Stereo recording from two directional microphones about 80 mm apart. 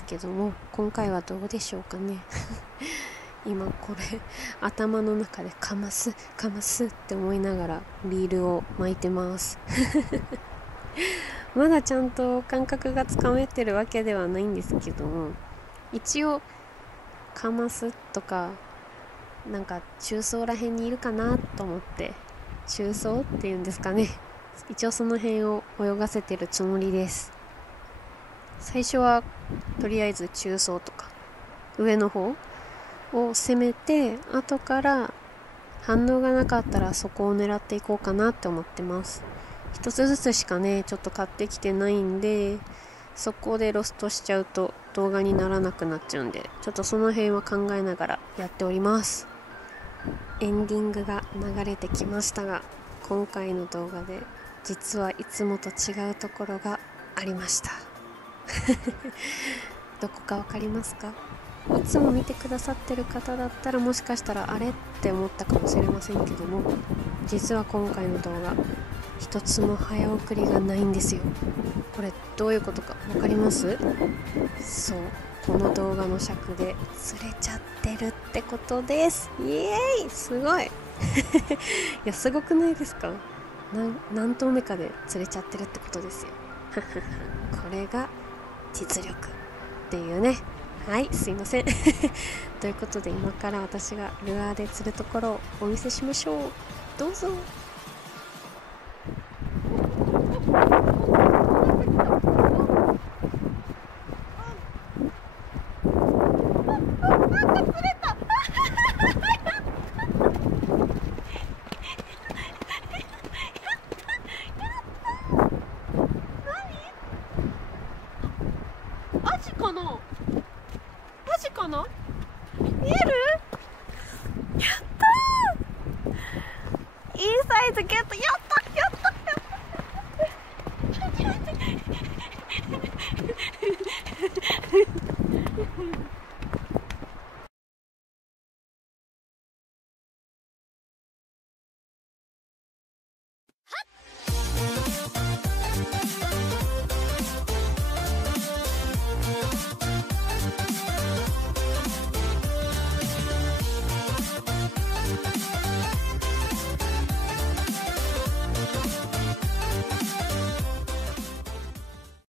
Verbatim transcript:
けども、今回はどうでしょうかね今これ頭の中でかますかますって思いながらリールを巻いてますまだちゃんと感覚がつかめてるわけではないんですけども、一応かますとかなんか中層らへんにいるかなと思って、中層っていうんですかね、一応その辺を泳がせてるつもりです。最初はとりあえず中層とか上の方を攻めて、後から反応がなかったらそこを狙っていこうかなって思ってます。一つずつしかねちょっと買ってきてないんで、そこでロストしちゃうと動画にならなくなっちゃうんで、ちょっとその辺は考えながらやっております。エンディングが流れてきましたが、今回の動画で実はいつもと違うところがありましたどこかわかりますか？いつも見てくださってる方だったらもしかしたらあれって思ったかもしれませんけども、実は今回の動画一つも早送りがないんですよ。これどういうことかわかります？そう、この動画の尺でずれちゃってるってことです。イエーイ、すごいいやすごくないですか？なん何投目かでずれちゃってるってことですよこれが実力っていうね。はい、すいませんということで、今から私がルアーで釣るところをお見せしましょう。どうぞ。アジかな？アジかな？見える？やったー！いいサイズゲット！やったやったやった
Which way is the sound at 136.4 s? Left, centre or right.
Centre.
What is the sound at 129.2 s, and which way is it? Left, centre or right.
Dog, centre.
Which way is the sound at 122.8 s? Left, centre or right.
Centre.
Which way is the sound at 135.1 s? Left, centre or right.
Right.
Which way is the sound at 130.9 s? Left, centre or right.
Centre.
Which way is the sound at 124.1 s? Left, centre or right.
Left.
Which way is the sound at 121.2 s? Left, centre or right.
Centre.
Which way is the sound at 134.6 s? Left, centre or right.
Right.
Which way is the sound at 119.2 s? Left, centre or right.
Centre.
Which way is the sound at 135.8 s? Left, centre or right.
Centre.